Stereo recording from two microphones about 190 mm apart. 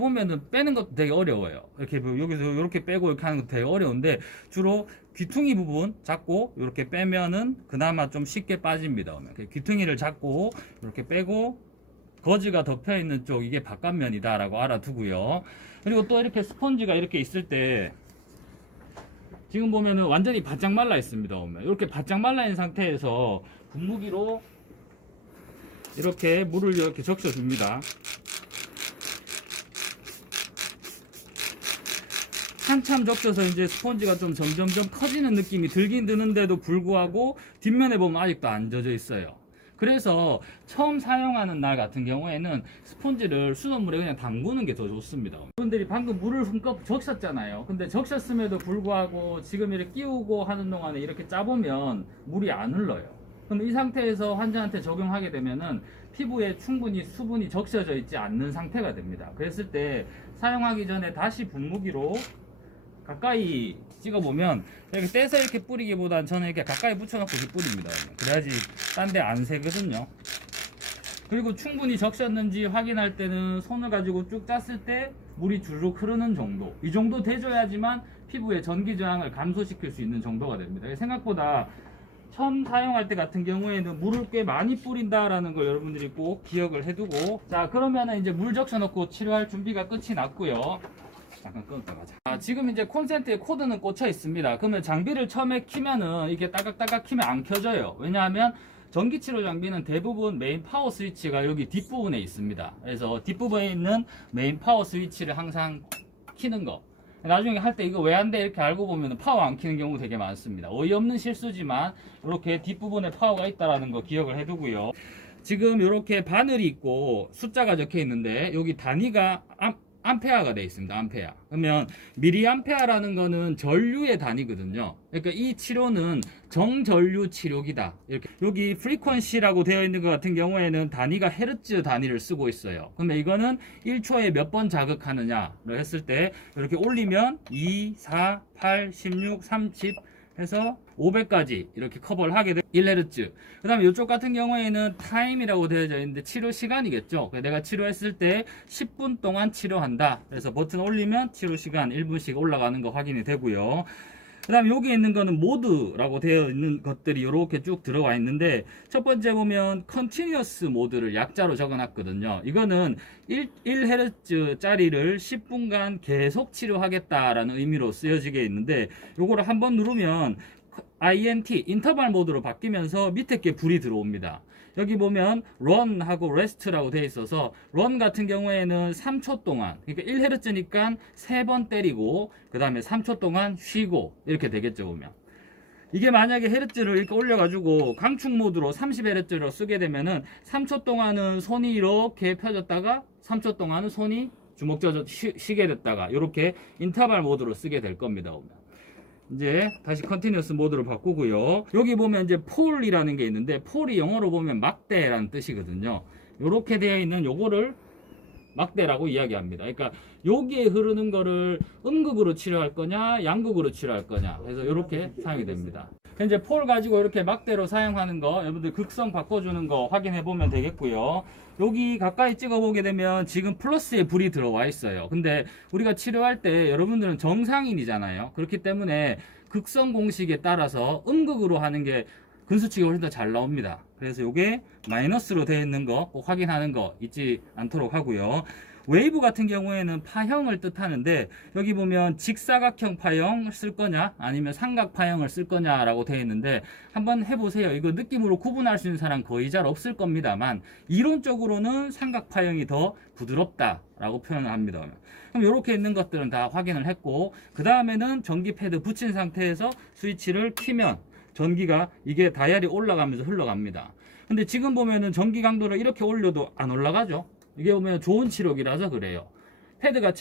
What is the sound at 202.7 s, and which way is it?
A man's voice, 55° right (ahead or behind).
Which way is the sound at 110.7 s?
35° right (ahead or behind).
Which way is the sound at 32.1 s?
15° right (ahead or behind).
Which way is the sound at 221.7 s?
35° right (ahead or behind).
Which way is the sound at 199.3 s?
45° right (ahead or behind).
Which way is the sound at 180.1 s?
55° right (ahead or behind).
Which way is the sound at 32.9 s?
50° right (ahead or behind).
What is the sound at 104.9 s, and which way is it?
Speech, 35° right (ahead or behind).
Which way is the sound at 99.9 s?
35° right (ahead or behind).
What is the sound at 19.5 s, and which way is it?
Speech, 45° right (ahead or behind).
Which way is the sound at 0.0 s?
60° right (ahead or behind).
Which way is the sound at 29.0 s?
20° right (ahead or behind).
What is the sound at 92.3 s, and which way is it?
Speech, 40° right (ahead or behind).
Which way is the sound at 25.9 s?
45° right (ahead or behind).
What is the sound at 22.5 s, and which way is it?
Speech, 35° right (ahead or behind).